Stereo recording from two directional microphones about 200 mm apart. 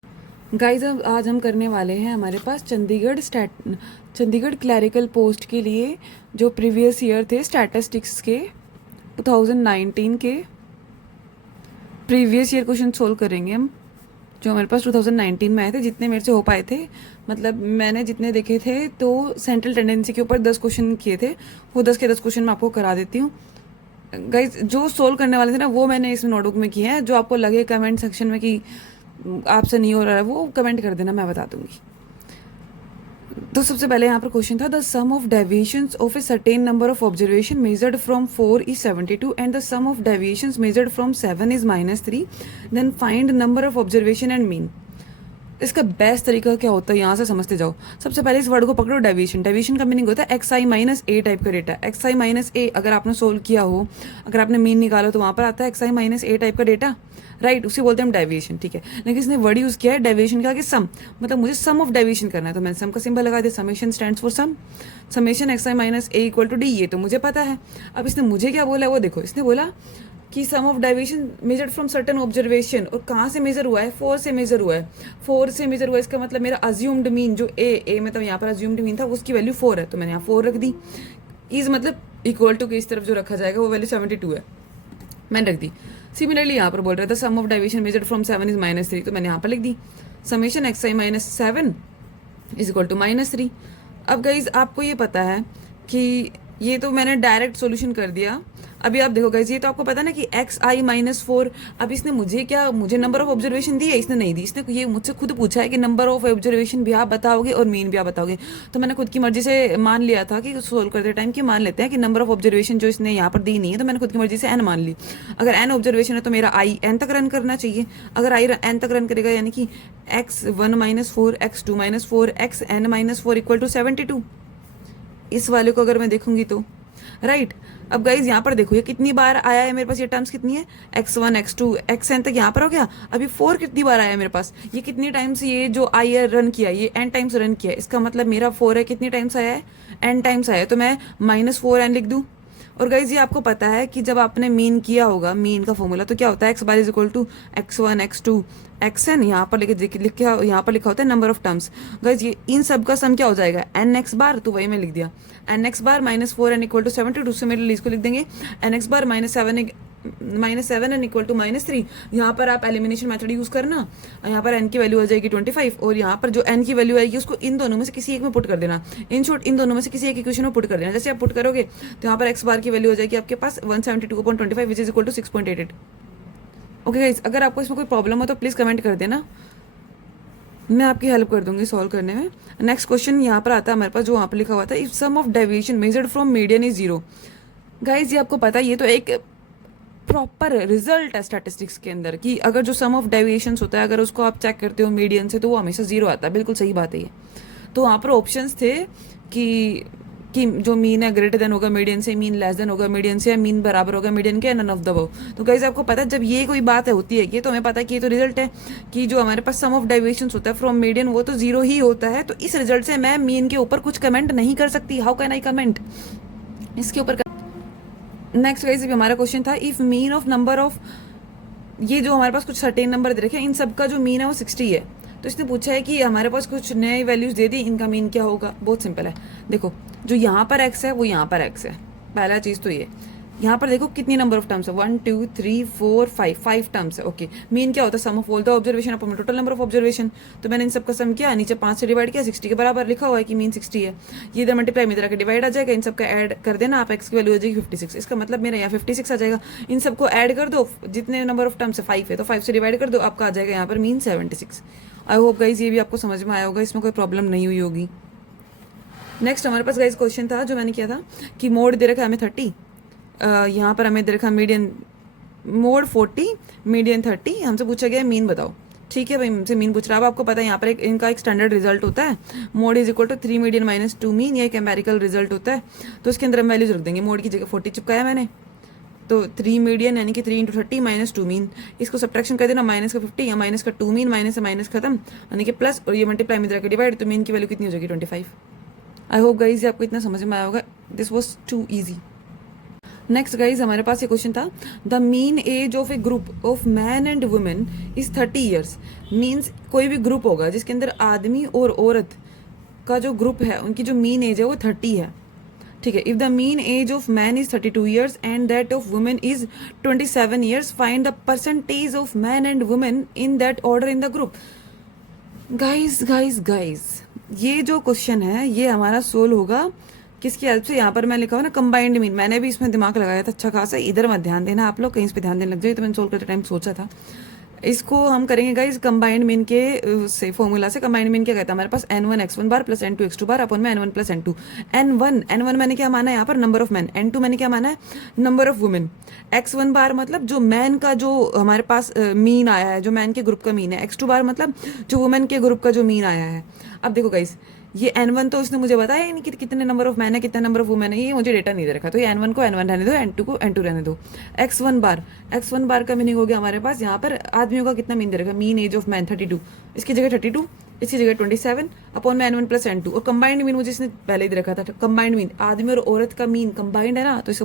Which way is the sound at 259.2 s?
50° right (ahead or behind).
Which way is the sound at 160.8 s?
50° right (ahead or behind).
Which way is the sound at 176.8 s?
50° right (ahead or behind).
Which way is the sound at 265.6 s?
55° right (ahead or behind).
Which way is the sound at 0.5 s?
45° right (ahead or behind).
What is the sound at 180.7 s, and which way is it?
A woman's voice, 50° right (ahead or behind).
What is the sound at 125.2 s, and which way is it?
A woman's voice, 55° right (ahead or behind).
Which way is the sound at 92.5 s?
50° right (ahead or behind).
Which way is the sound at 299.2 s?
50° right (ahead or behind).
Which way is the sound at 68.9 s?
45° right (ahead or behind).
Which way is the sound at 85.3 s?
50° right (ahead or behind).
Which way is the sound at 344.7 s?
55° right (ahead or behind).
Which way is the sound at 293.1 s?
50° right (ahead or behind).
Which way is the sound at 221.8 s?
50° right (ahead or behind).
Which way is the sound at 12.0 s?
45° right (ahead or behind).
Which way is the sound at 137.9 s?
55° right (ahead or behind).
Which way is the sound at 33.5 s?
50° right (ahead or behind).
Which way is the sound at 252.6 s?
55° right (ahead or behind).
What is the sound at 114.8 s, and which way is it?
A woman's voice, 50° right (ahead or behind).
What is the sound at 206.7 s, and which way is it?
Speech, 55° right (ahead or behind).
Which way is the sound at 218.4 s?
50° right (ahead or behind).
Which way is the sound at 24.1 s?
45° right (ahead or behind).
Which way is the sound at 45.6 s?
45° right (ahead or behind).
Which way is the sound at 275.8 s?
55° right (ahead or behind).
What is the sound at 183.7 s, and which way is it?
A woman's voice, 55° right (ahead or behind).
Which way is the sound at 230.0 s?
50° right (ahead or behind).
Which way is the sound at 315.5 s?
55° right (ahead or behind).